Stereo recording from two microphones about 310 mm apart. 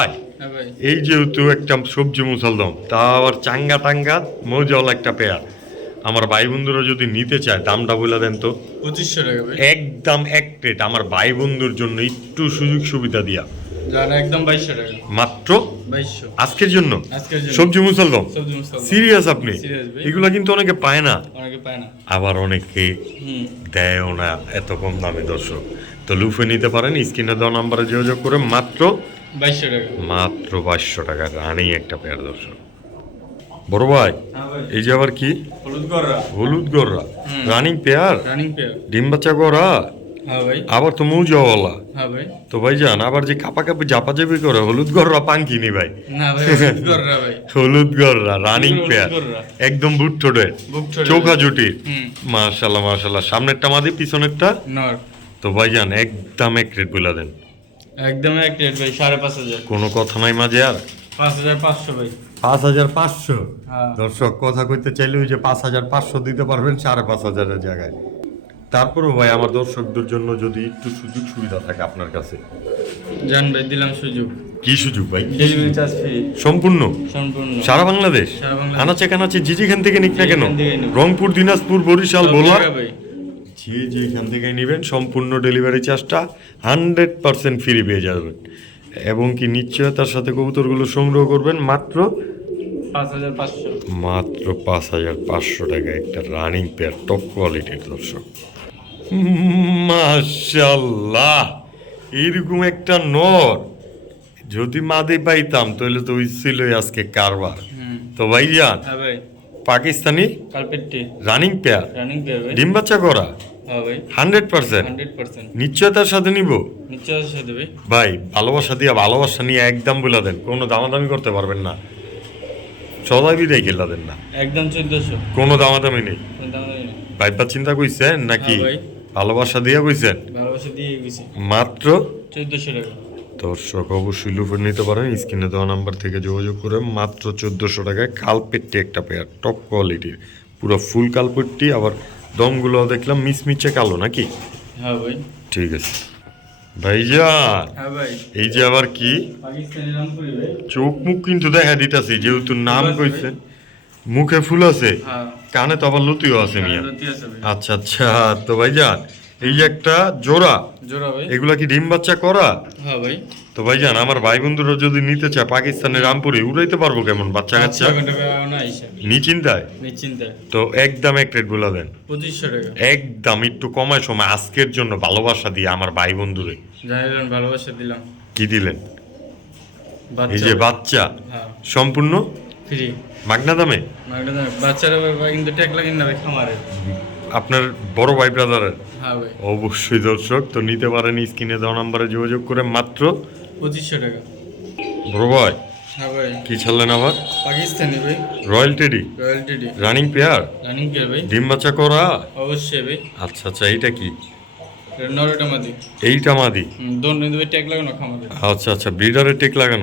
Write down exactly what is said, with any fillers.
এই যেহেতু একটা সবজি মুসলদম তা আবার চাঙ্গা টাঙ্গা মজাওয়ালা একটা পেয়ার, আমার ভাই বন্ধুরা যদি নিতে চায় দামটা বলে দেন তো। পঁচিশশো টাকা ভাই, একদম এক প্লেট আমার ভাই বন্ধুর জন্য একটু সুযোগ সুবিধা দিয়া একদম বাইশশো টাকা মাত্র। বাইশশো আজকের জন্য সবজি মুসলদম। সিরিয়াস আপনি? এগুলা কিন্তু অনেকে পায় না, অনেকে পায় না, আবার অনেকে দেয়ও না এত কম দামে। দর্শক তো লুফে নিতে পারেন, স্ক্রিনে দেওয়া নাম্বারে যোগাযোগ করে মাত্র বাইশশো টাকা, মাত্র বাইশশো টাকা রানি একটা পেয়ার। দর্শক বড় ভাই এই যে আবার কি হলুদ গররা, হলুদ গররা রানিং পেয়ার, রানিং পেয়ার ডিম বাচ্চা গররা। হ্যাঁ ভাই, আবার তো মৌজাওয়ালা। হ্যাঁ ভাই, তো ভাই জান আবার যে কাপা কাপি জাপা জাপি করে হলুদ গররা পাঙ্কি নি ভাই? না ভাই, হলুদ গররা ভাই, হলুদ গররা রানিং পেয়ার একদম বুটঠোড়ে চোখা জুটি। মাশাআল্লাহ মাশাআল্লাহ, সামনেরটা মাদি পিছনেরটা নর। তো ভাই জান একদম এক রেট বলে দেন, একদম এক রেট ভাই সাড়ে পাঁচ হাজার। কোনো কথা নাই মাঝে আর পাঁচ হাজার পাঁচশো ভাই, পাঁচ হাজার পাঁচশো। দর্শক কথা কইতে চাইলে ওই যে পাঁচ হাজার পাঁচশো দিতে পারবেন সাড়ে পাঁচ হাজারের জায়গায়। তারপরেও ভাই আমার দর্শকদের জন্য যদি একটু সুযোগ সুবিধা থাকে আপনার কাছে জান ভাই, দিলাম সুযোগ। কি সুযোগ ভাই? ডেলিভারি চার্জ ফ্রি সম্পূর্ণ, সম্পূর্ণ সারা বাংলাদেশ, আনাচে কানাচে যে যেখান থেকে নিক না কেন, রংপুর, দিনাজপুর, বরিশাল, ভোলা, যে যেখান থেকে নেবেন সম্পূর্ণ ডেলিভারি চার্জটা হান্ড্রেড পার্সেন্ট ফ্রি পেয়ে যাবেন। এবং কি নিশ্চয়তার সাথে কবুতরগুলো সংগ্রহ করবেন মাত্র পাঁচ হাজার পাঁচশো, মাত্র পাঁচ হাজার পাঁচশো টাকা একটা রানিং পেয়ার টপ কোয়ালিটির। দর্শক মাশাআল্লাহ, এরকম একটা নর যদি মাদে পাইতাম তাহলে তো ছিল আজকে কারবার। তো ভাই জান Pakistani Kalpetta running pair, running pair ডিম বাচ্চা করা হান্ড্রেড পার্সেন্ট, নিশ্চয়তার সাথে নিব, নিশ্চয়তার সাথে ভাই। ভাই ভালোবাসা দিয়া ভালোবাসা নিয়ে একদম বলে দেন, কোনো দামাদামি করতে পারবেন না, সবাই বিদায় খেলা দেন না, একদম চোদ্দশো, কোনো দামাদামি নেই। ভাইবা চিন্তা কইছেন নাকি ভালোবাসা দিয়া কইছেন? ভালোবাসা দিয়ে কইছি, মাত্র চোদ্দশো টাকা। দর্শক অবশ্যই লুফে নিতে পারেন, স্ক্রিনে দেওয়া নাম্বার থেকে যোগাযোগ করে মাত্র চোদ্দশো টাকায় কালপেট্টি একটা পেয়ার টপ কোয়ালিটির, পুরো ফুল কালপেট্টি। আবার দমগুলো দেখলাম মিচমিচে কালো নাকি? হ্যাঁ ভাই, ঠিক আছে ভাইজান। হ্যাঁ ভাই, এই যে আবার কি পাকিস্তানি রামপুরি ভাই, চোখ মুখ কিন্তু দেখা দিতাছে যেহেতু নাম কইছেন, মুখে ফুল আছে, কানে তো আবার লতিও আছে মিয়া। আচ্ছা আচ্ছা, তো ভাইজান এই যে একটা জোড়া, জোড়া ভাই, এগুলা কি ডিম বাচ্চা করা? হ্যাঁ ভাই। তো ভাইজান আমার ভাই বন্ধুরা যদি নিতে চায় পাকিস্তানের রামপুরি উড়াইতে পারবো কেমন বাচ্চা কাচ্চা? নিশ্চিন্তায়, নিশ্চিন্তায়। তো একদম এক রেট বলে দেন, পঁচিশশো টাকা একদম, একটু কমায় সময় আজকের জন্য ভালোবাসা দিয়ে আমার ভাই বন্ধুরে জানালেন, ভালোবাসা দিলাম। কি দিলেন? এই যে বাচ্চা সম্পূর্ণ ফ্রি মাগনা দামে, মাগনা দামে বাচ্চারা কিন্তু ট্যাগ লাগিন না খামারে আপনার বড় ভাই ব্রাদারের। হ্যাঁ ভাই, অবশ্যই দর্শক তো নিতে পারেন, স্ক্রিনে দেওয়া নাম্বারে যোগাযোগ করে মাত্র পঁচিশশো টাকা। বড় ভাই হ্যাঁ ভাই, কি ছাড়লেন আবার? পাকিস্তানি ভাই, royal teddy, royal teddy running pair, running pair ভাই, ডিম বাচ্চা করা? অবশ্যই ভাই। আচ্ছা আচ্ছা, এইটা কি? নরটা মাদি, এইটা মাদি, দোন ট্যাগ লাগানো খামারে। আচ্ছা আচ্ছা, ব্রিডারের ট্যাগ লাগানো।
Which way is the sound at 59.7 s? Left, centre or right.
Centre.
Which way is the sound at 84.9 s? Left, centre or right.
Centre.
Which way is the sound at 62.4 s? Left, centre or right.
Centre.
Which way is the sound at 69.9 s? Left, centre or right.
Centre.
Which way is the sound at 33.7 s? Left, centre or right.
Centre.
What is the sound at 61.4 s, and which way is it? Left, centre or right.
A man's voice, right.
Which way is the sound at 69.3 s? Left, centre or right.
Centre.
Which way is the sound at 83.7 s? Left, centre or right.
Centre.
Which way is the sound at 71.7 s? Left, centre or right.
Centre.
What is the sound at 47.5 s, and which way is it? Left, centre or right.
A man's voice, centre.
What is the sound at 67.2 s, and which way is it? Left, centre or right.
Speech, centre.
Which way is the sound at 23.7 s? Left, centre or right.
Centre.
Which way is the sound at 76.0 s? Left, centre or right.
Centre.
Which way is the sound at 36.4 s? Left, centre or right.
Centre.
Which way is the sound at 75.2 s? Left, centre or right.
Centre.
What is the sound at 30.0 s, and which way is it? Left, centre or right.
Speech, centre.